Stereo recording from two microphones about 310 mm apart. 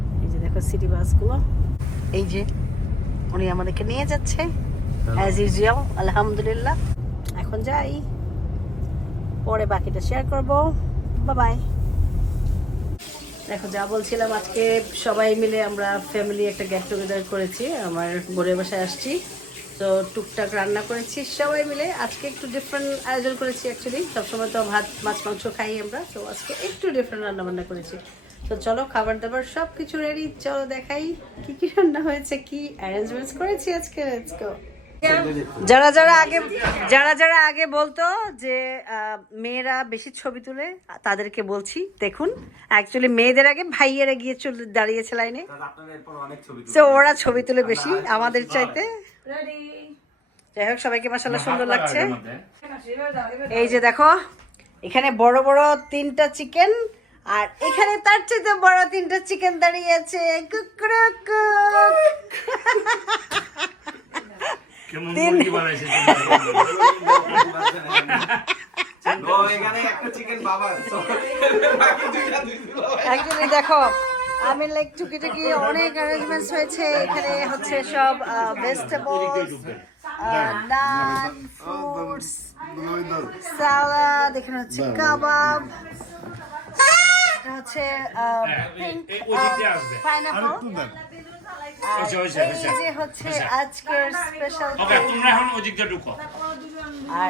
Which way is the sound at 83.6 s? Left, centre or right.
Centre.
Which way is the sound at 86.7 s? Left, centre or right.
Left.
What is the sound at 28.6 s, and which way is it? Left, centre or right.
A woman's voice, centre.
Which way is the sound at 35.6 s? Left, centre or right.
Centre.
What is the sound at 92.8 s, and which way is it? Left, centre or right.
A woman's voice, centre.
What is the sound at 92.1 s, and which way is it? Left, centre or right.
A man's voice, left.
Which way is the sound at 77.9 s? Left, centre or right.
Centre.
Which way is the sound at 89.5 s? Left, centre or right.
Left.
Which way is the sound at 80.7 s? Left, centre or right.
Centre.